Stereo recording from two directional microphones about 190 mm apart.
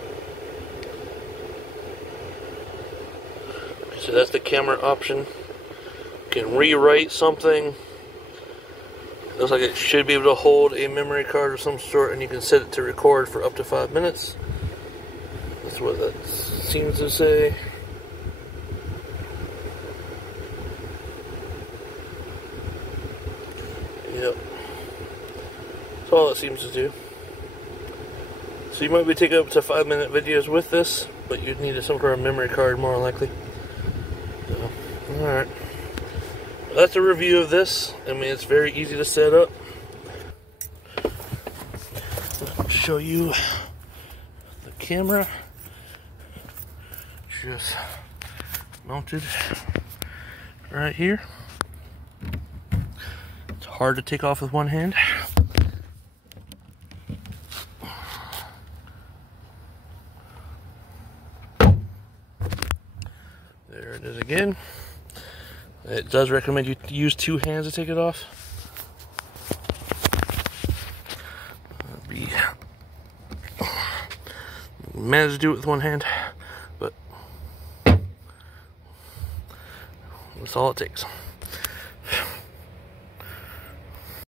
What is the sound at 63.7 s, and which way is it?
Speech, 5° left (ahead or behind).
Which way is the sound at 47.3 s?
20° left (ahead or behind).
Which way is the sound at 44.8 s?
45° left (ahead or behind).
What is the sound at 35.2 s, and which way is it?
Vehicle, 10° left (ahead or behind).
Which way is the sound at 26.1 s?
10° left (ahead or behind).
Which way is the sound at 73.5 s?
20° left (ahead or behind).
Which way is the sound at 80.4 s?
10° left (ahead or behind).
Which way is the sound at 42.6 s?
25° left (ahead or behind).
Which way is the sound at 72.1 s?
25° left (ahead or behind).